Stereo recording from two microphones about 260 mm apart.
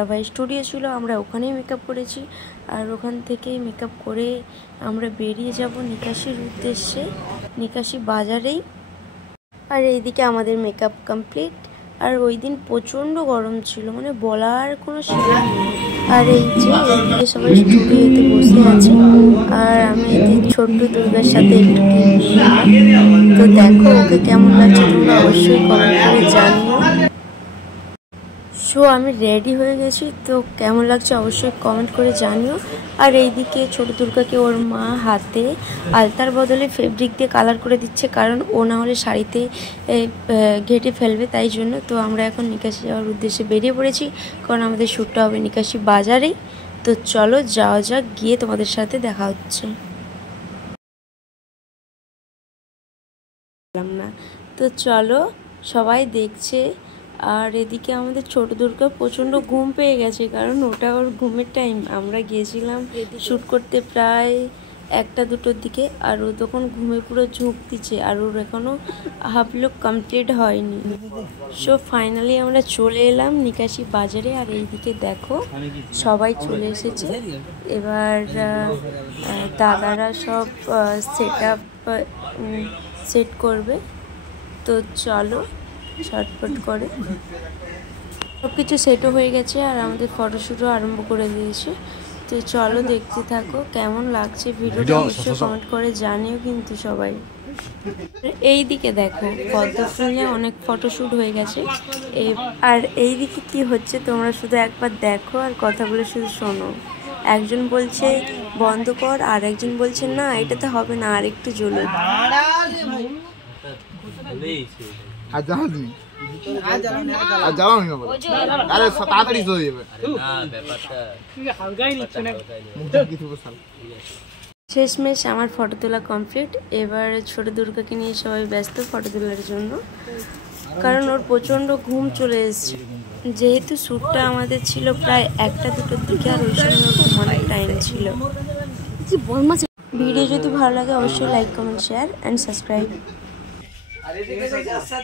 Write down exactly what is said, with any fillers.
ভাই স্টুডিও ছিল, আমরা ওখানেই মেকআপ করেছি। আর ওখান থেকেই মেকআপ করে আমরা বেরিয়ে যাব নিকাশির উদ্দেশ্যে, নিকাশি বাজারেই। আর এইদিকে আমাদের মেকআপ কমপ্লিট। আর ওই দিন প্রচণ্ড গরম ছিল, মানে বলার কোনো সীমা নেই। আর এই যে এইদিকে সবাই স্টুডিওতে বসে আছে, আর আমি এই ছোট্ট দুর্গার সাথে একটু তো দেখো ওকে কেমন লাগছে তোমরা অবশ্যই কমেন্ট করে জানিও। সো আমি রেডি হয়ে গেছি, তো কেমন লাগছে অবশ্যই কমেন্ট করে জানিও। আর এইদিকে ছোট দুর্গাকে ওর মা হাতে আলতার বদলে ফেব্রিক দিয়ে কালার করে দিচ্ছে, কারণ ও না হলে শাড়িতে ঘেটে ফেলবে, তাই জন্য। তো আমরা এখন নিকাশি যাওয়ার উদ্দেশ্যে বেরিয়ে পড়েছি, কারণ আমাদের শ্যুটটা হবে নিকাশি বাজারেই। তো চলো যাওয়া যাক, গিয়ে তোমাদের সাথে দেখা হচ্ছে না। তো চলো, সবাই দেখছে। আর এদিকে আমাদের ছোট দুর্গা প্রচণ্ড ঘুম পেয়ে গেছে, কারণ ওটা ওর ঘুমের টাইম। আমরা গিয়েছিলাম শ্যুট করতে প্রায় একটা দুটোর দিকে, আর ও তখন ঘুমে পুরো ঝুঁক দিচ্ছে, আর ওর এখনও হাফ লুক কমপ্লিট হয়নি। সো ফাইনালি আমরা চলে এলাম নিকাশি বাজারে। আর এইদিকে দেখো সবাই চলে এসেছে। এবার দাদারা সব সেট আপ সেট করবে। তো চলো ঝটপট করে সব কিছু সেটও হয়ে গেছে, আর আমাদের ফটোশ্যুটও আরম্ভ করে দিয়েছে। তো চলো দেখতে থাকো, কেমন লাগছে ভিডিওটা অবশ্যই কমেন্ট করে জানিও কিন্তু সবাই। এই দিকে দেখো পদ্মফুলে অনেক ফটোশ্যুট হয়ে গেছে। আর এই দিকে কি হচ্ছে তোমরা শুধু একবার দেখো, আর কথাগুলো শুধু শোনো। একজন বলছে বন্ধ কর, আর একজন বলছে না এটাতে হবে না, আর একটু জ্বলুক। শেষমেশ আমার ফটো তোলা কমপ্লিট। এবার ছোট দুর্গাকে নিয়ে সবাই ব্যস্ত ফটো তোলার জন্য, কারণ ওর প্রচন্ড ঘুম চলে এসেছে। যেহেতু শ্যুটটা আমাদের ছিল প্রায় একটা দুটোর দিকে, আর ওই সময় ওর ঘুমানোর টাইম ছিল। ভিডিও যদি ভালো লাগে অবশ্যই like comment share and subscribe.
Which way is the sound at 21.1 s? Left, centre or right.
Centre.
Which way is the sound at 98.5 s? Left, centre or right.
Centre.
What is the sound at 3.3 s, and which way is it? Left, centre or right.
Speech, centre.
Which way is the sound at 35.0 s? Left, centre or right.
Centre.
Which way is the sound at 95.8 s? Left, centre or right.
Centre.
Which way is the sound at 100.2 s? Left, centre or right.
Centre.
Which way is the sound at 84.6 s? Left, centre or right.
Centre.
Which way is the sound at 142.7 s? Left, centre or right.
Left.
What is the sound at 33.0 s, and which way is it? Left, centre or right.
Speech, centre.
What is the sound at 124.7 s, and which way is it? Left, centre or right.
Speech, centre.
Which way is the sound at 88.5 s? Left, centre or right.
Centre.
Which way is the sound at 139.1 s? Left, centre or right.
Centre.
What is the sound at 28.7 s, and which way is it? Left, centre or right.
Speech, centre.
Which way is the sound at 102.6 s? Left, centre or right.
Centre.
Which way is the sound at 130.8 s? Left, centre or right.
Centre.